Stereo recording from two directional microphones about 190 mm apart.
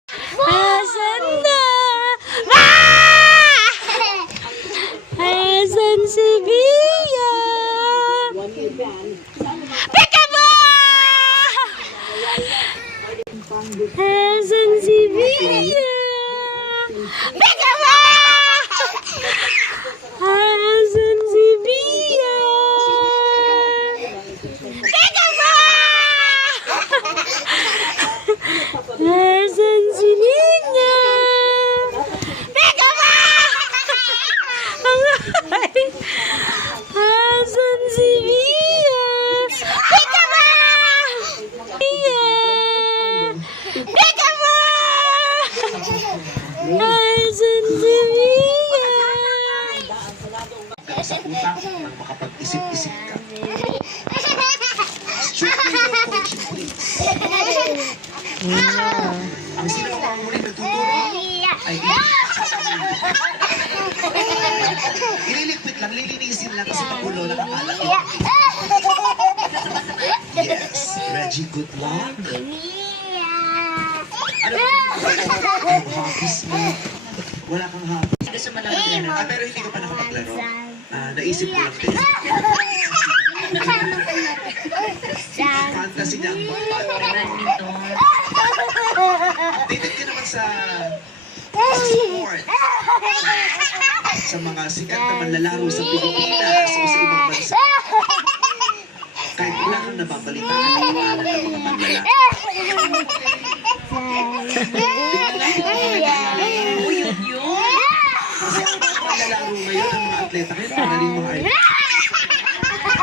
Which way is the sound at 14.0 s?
40° right (ahead or behind).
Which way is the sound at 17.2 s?
25° right (ahead or behind).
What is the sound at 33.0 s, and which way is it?
Screaming, 5° right (ahead or behind).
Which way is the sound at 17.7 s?
Centre (ahead or behind).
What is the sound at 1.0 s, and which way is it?
Baby cry, 5° left (ahead or behind).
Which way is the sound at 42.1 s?
40° right (ahead or behind).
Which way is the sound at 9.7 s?
10° right (ahead or behind).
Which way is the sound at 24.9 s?
30° right (ahead or behind).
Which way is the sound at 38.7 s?
20° right (ahead or behind).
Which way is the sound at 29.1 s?
40° right (ahead or behind).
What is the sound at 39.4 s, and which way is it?
Screaming, 20° right (ahead or behind).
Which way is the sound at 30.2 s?
55° right (ahead or behind).